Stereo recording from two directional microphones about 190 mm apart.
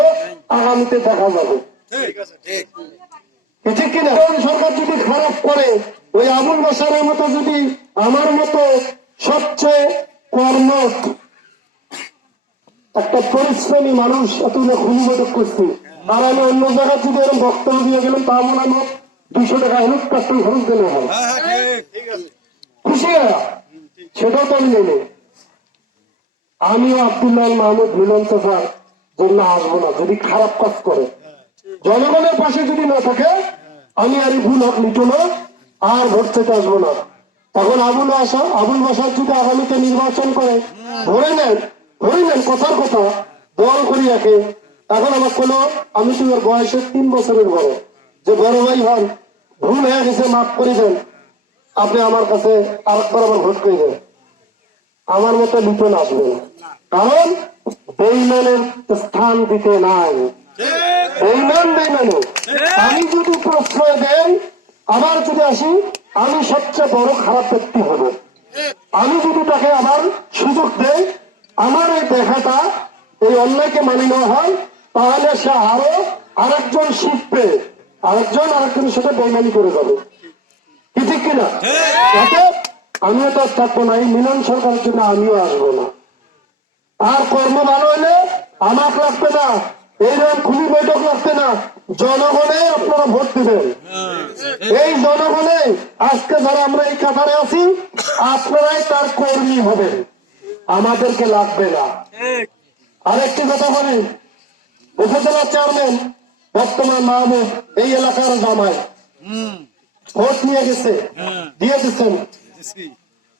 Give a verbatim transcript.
আগামীতে দেখা যাবে। ঠিক কিনা? সরকার যদি খারাপ করে, ওই আবুল বাশারের মতো যদি আমার মতো সবচেয়ে কর্মঠ একটা পরিশ্রমী মানুষ এতগুলো খুনিবোধক করছি, আর আমি অন্য জায়গায় যদি এরকম বক্তব্য দিয়ে গেলাম, তা আমার আমার দুইশো টাকা হেলথ কাস্টম খরচ দিলে হয়, খুশি না? সেটাও তো আমি নেই। আমিও আব্দুল্লাহ মাহমুদ মিলন চাচার জন্য আসবো না যদি খারাপ কাজ করে। জনগণের পাশে যদি না থাকে আমি আর ভুল হক নিত না, আর ভোট থেকে আসবো না। এখন আবুল বাশার আবুল বাশার যদি আগামীতে নির্বাচন করে ধরে নেন, ধরে নেন কথার কথা দল করি রাখে, এখন আমার কোনো, আমি তোমার বয়সের তিন বছরের বড়, যে বড় ভাই হন, ভুল হয়ে গেছে মাফ করে দেন, আপনি আমার কাছে আরেকবার আমার ভোট করে দেন, আমার মতো লিটন আসবে না। কারণ বেঈমানের স্থান দিতে নাই, বেঈমান বেঈমানে। আমি যদি প্রশ্রয় দেই, আবার যদি আসি, আমি সবচেয়ে বড় খারাপ ব্যক্তি হব। আমি যদি তাকে আবার সুযোগ দেই, আমার এই দেখাটা এই অন্যায়কে মানি নেওয়া হয়, তাহলে সে আরো আরেকজন শিখবে, আরেকজন আরেকজনের সাথে বেঈমানি করে যাবে। কি ঠিক কিনা? আমিও তো থাকবো না, এই মিলন সরকারের জন্য আমিও আসবো না। আর কর্ম ভালো হলে আমাকে লাগবে না, এইরকম খুনি বৈঠক লাগবে না, জনগণে আপনারা ভোট দিবেন। এই জনগণে আজকে যারা আমরা এই কাতারে আছি, আপনারাই তার কর্মী হবেন, আমাদেরকে লাগবে না। আরেকটি কথা বলি, উপজেলা চেয়ারম্যান বর্তমান মাহমুদ এই এলাকার জামাই ভোট নিয়ে গেছে, দিয়ে দিচ্ছেন।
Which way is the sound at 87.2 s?
45° right (ahead or behind).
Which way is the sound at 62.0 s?
50° right (ahead or behind).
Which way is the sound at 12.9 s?
45° right (ahead or behind).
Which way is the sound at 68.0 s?
45° right (ahead or behind).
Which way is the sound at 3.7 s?
50° right (ahead or behind).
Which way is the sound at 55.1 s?
45° right (ahead or behind).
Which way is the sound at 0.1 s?
50° right (ahead or behind).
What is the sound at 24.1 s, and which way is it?
A man's voice, 50° right (ahead or behind).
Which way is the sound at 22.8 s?
50° right (ahead or behind).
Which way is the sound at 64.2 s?
45° right (ahead or behind).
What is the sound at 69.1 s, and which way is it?
A man's voice, 45° right (ahead or behind).